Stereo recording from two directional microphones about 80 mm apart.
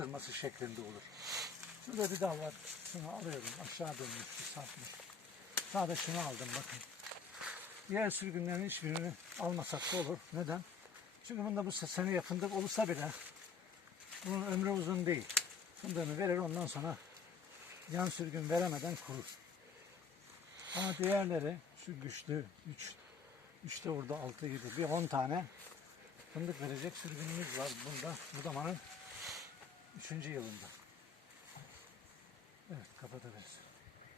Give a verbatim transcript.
kırması şeklinde olur. Şurada bir dal var. Şunu alıyorum. Aşağı dönmüştü, sarkmış. Sadece şunu aldım bakın. Diğer sürgünlerin hiçbirini almasak da olur. Neden? Çünkü bunda bu seneye fındık olursa bile bunun ömrü uzun değil. Fındığını verir, ondan sonra yan sürgün veremeden kurur. Ama diğerleri şu güçlü üç, işte orada altı yedi bir on tane fındık verecek sürgünümüz var bunda. Bu zamanın üçüncü yılında. Evet, kapatabiliriz.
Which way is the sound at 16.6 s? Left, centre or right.
Right.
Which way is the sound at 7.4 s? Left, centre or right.
Centre.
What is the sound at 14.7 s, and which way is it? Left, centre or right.
Speech, right.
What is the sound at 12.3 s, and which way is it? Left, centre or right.
Speech, centre.